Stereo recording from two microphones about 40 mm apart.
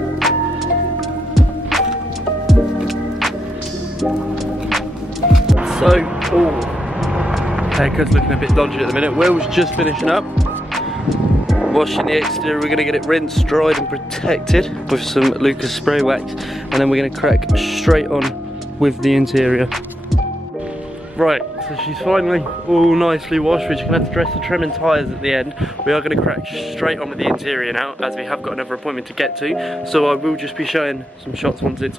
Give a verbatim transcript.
So, oh, haircut's looking a bit dodgy at the minute. Will's just finishing up, washing the exterior. We're gonna get it rinsed, dried and protected with some Lucas spray wax, and then we're gonna crack straight on with the interior. Right, so she's finally all nicely washed. We're just gonna have to dress the trim and tyres at the end. We are gonna crack straight on with the interior now, as we have got another appointment to get to. So I will just be showing some shots once it's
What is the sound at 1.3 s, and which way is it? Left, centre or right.
Music, centre.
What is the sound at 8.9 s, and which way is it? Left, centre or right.
Speech, right.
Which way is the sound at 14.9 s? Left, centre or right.
Centre.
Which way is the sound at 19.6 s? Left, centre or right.
Centre.